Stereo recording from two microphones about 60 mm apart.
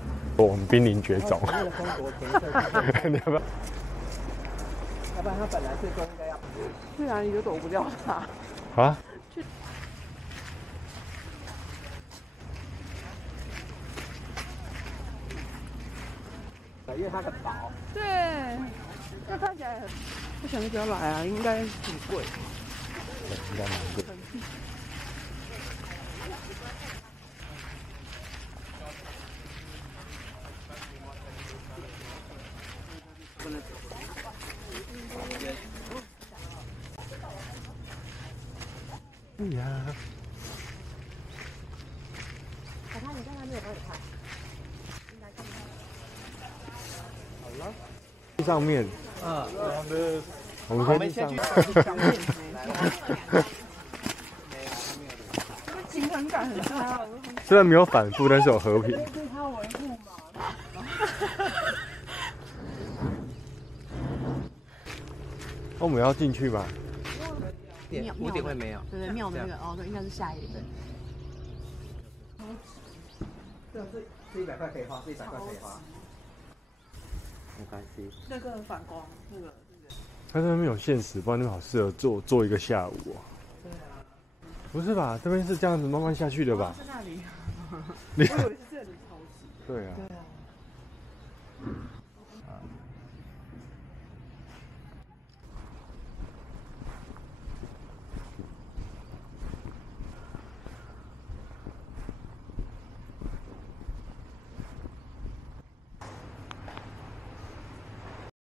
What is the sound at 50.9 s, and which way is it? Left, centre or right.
Speech, centre.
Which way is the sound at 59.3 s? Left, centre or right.
Left.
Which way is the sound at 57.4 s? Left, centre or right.
Left.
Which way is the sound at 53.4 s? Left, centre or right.
Centre.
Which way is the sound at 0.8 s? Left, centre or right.
Centre.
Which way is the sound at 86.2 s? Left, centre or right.
Left.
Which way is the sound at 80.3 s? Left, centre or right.
Left.